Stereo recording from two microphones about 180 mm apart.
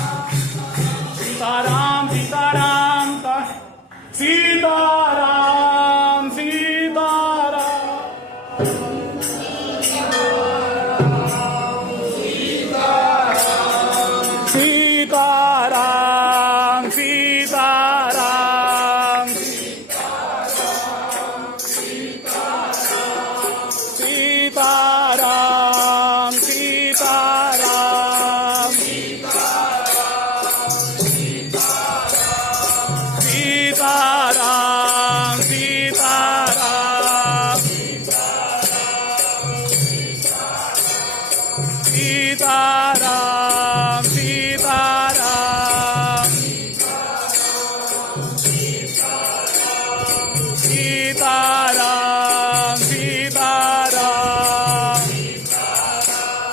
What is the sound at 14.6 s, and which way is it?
Music, 20° right (ahead or behind).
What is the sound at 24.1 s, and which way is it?
Mantra, 20° right (ahead or behind).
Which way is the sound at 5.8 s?
10° left (ahead or behind).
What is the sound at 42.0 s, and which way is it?
Music, centre (ahead or behind).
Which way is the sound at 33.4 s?
Centre (ahead or behind).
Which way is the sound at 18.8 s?
10° right (ahead or behind).